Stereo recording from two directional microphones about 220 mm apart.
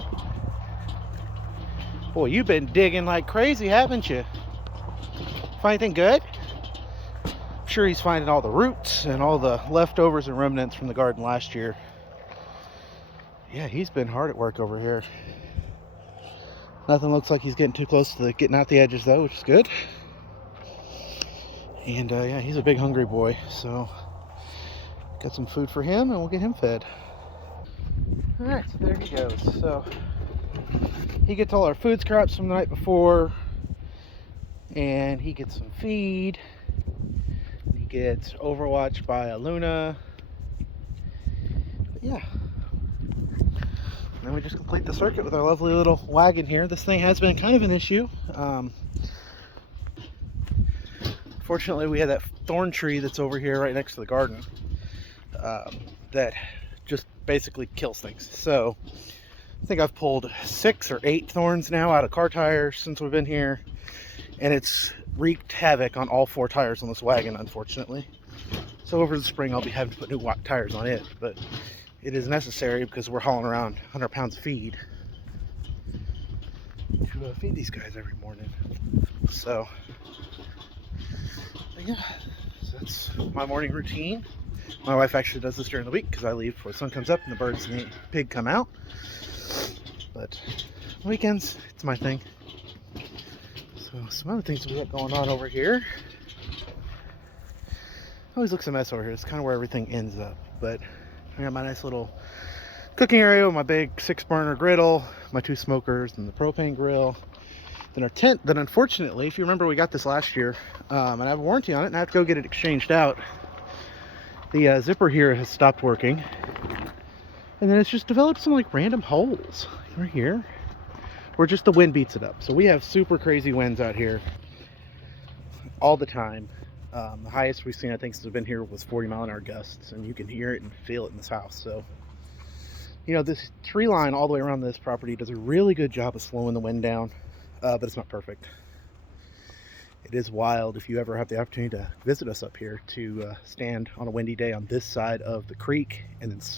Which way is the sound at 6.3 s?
25° right (ahead or behind).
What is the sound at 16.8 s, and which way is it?
Speech, 25° left (ahead or behind).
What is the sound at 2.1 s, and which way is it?
Speech, 5° left (ahead or behind).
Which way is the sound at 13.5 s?
5° left (ahead or behind).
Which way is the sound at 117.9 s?
Centre (ahead or behind).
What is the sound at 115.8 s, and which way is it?
Speech, 40° left (ahead or behind).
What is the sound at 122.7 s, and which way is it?
Speech, 30° left (ahead or behind).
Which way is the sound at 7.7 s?
5° left (ahead or behind).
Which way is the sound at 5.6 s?
Centre (ahead or behind).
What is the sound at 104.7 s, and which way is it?
Speech, 15° left (ahead or behind).